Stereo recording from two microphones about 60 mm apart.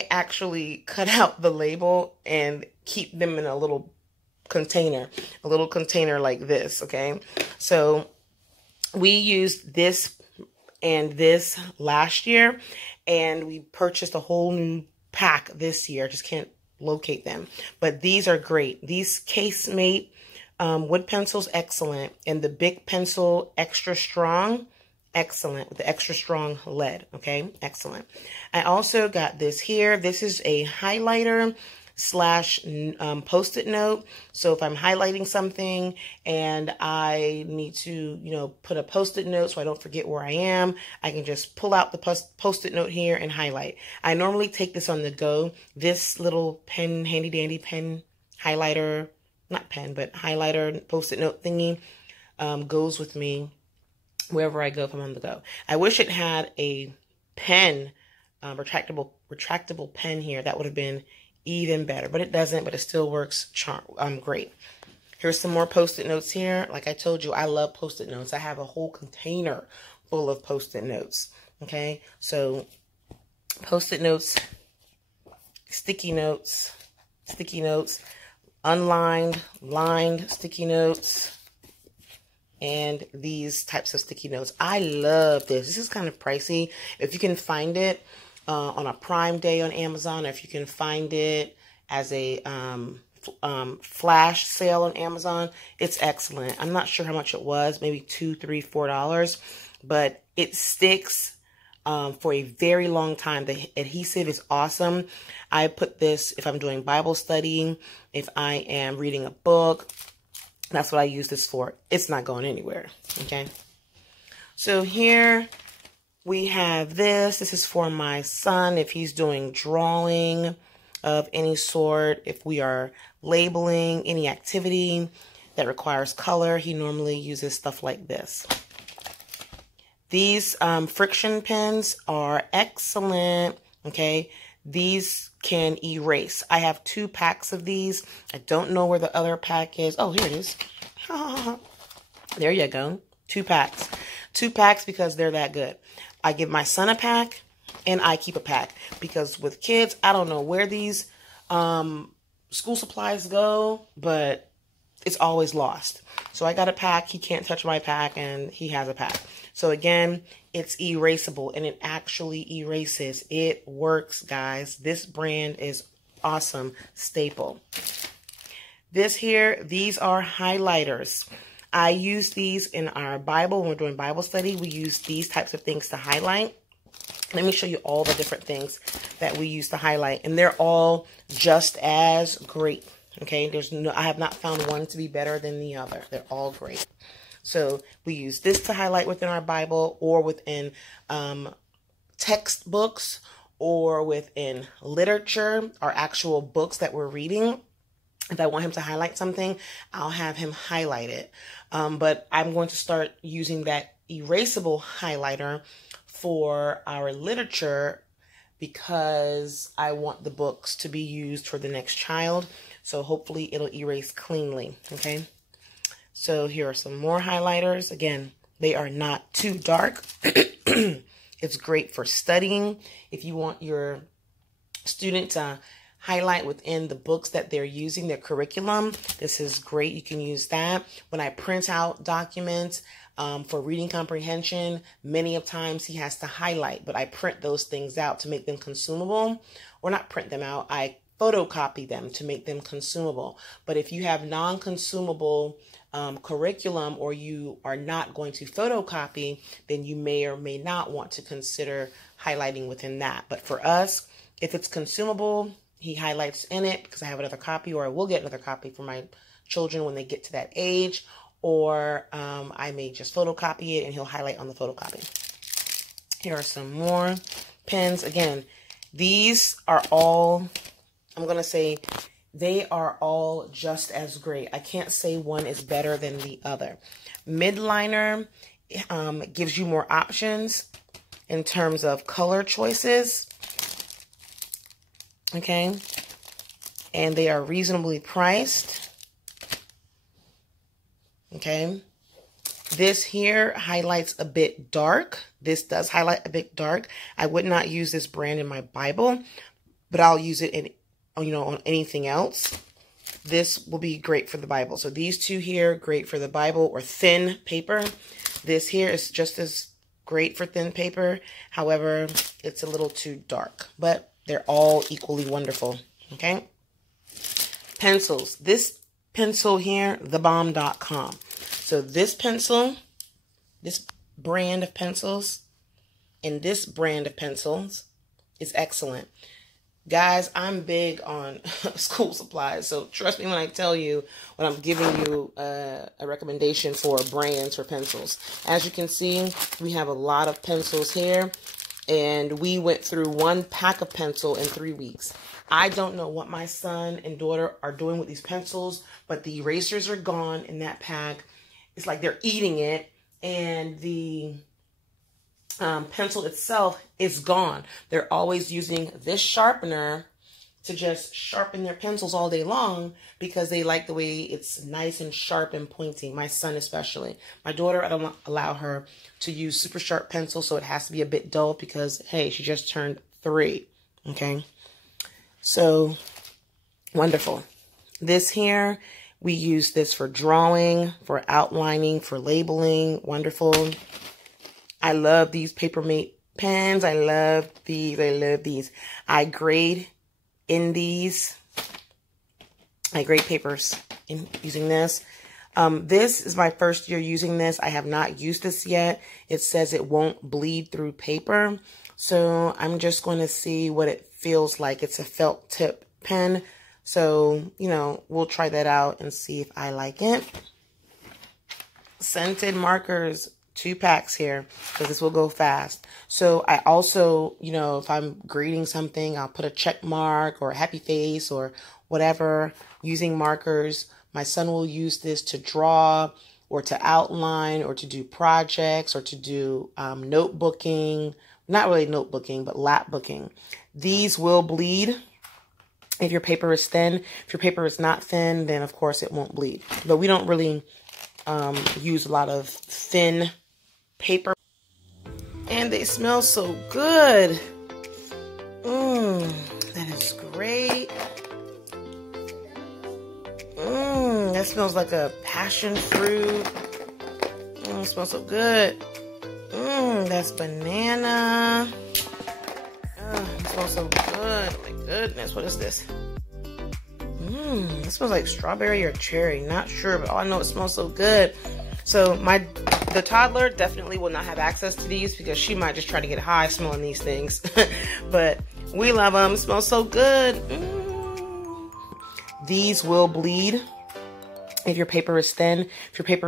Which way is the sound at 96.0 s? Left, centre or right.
Left.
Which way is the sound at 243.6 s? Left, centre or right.
Centre.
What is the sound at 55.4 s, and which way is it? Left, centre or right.
Speech, left.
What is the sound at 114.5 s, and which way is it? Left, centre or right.
Speech, left.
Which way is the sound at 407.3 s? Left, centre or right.
Left.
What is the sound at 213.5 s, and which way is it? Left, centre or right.
Speech, left.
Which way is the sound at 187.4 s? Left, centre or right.
Left.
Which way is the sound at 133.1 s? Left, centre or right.
Left.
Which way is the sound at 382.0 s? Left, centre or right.
Left.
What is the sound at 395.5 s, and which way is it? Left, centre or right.
Speech, left.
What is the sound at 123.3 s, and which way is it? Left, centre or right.
Speech, left.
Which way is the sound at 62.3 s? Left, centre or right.
Left.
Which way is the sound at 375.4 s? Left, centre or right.
Left.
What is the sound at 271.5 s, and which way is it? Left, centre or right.
Speech, right.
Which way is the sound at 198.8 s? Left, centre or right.
Centre.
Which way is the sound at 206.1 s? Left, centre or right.
Left.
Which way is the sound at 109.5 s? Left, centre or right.
Left.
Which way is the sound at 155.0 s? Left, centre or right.
Left.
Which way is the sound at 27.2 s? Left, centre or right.
Left.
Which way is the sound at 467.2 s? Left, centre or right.
Left.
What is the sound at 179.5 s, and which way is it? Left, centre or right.
Speech, left.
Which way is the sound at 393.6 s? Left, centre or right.
Left.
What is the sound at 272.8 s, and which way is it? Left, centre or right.
Speech, right.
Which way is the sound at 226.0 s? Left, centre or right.
Centre.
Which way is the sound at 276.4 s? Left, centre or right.
Left.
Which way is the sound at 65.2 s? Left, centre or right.
Left.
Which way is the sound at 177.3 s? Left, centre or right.
Left.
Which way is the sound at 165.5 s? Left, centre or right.
Left.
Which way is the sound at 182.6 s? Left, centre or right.
Left.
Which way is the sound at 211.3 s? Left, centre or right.
Left.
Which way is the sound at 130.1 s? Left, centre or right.
Left.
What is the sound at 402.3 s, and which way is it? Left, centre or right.
Speech, centre.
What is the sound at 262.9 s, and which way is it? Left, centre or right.
Speech, left.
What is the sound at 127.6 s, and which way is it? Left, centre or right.
Speech, left.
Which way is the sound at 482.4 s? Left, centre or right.
Left.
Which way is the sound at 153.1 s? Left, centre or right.
Left.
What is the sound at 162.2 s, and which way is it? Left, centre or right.
Speech, centre.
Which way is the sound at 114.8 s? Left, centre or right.
Left.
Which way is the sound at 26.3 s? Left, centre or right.
Left.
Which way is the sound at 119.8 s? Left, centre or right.
Left.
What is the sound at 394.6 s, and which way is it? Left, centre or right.
Speech, left.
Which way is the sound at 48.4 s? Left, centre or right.
Left.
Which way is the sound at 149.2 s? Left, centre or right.
Left.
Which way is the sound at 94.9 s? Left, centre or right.
Left.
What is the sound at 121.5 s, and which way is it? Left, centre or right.
Speech, left.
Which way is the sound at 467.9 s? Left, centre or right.
Left.